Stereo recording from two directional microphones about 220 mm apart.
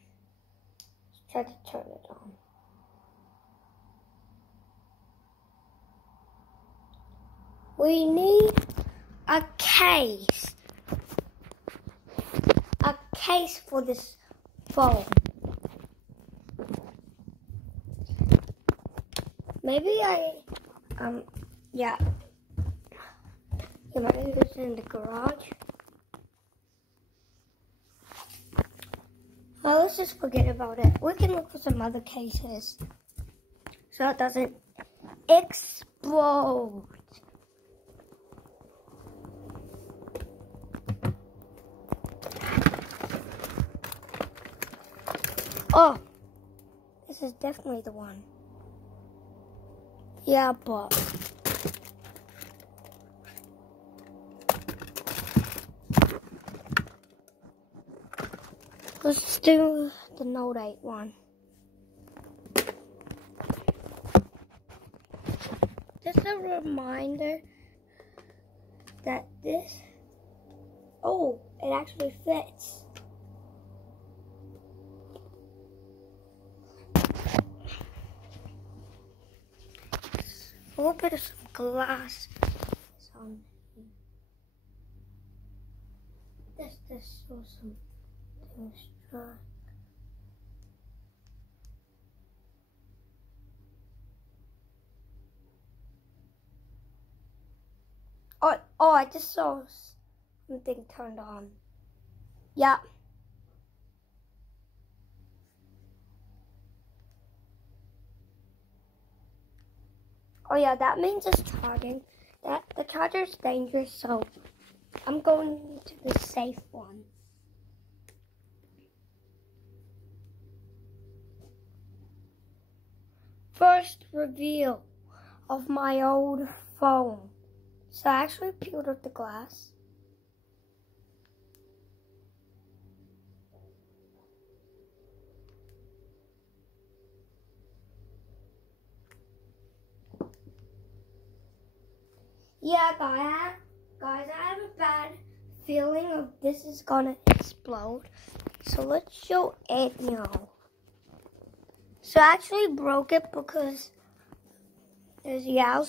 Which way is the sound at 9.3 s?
15° right (ahead or behind).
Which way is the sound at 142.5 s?
15° right (ahead or behind).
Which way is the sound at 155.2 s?
Centre (ahead or behind).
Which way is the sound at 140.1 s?
35° left (ahead or behind).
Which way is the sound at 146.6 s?
15° right (ahead or behind).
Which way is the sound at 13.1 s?
Centre (ahead or behind).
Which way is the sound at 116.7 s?
25° left (ahead or behind).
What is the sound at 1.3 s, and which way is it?
Speech, 5° right (ahead or behind).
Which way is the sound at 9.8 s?
5° right (ahead or behind).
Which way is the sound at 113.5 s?
20° right (ahead or behind).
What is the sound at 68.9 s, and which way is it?
Speech, 10° right (ahead or behind).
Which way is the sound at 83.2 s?
20° right (ahead or behind).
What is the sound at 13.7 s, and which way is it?
A woman's voice, 15° left (ahead or behind).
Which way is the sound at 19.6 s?
20° right (ahead or behind).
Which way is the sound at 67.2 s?
10° right (ahead or behind).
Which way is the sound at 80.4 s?
5° left (ahead or behind).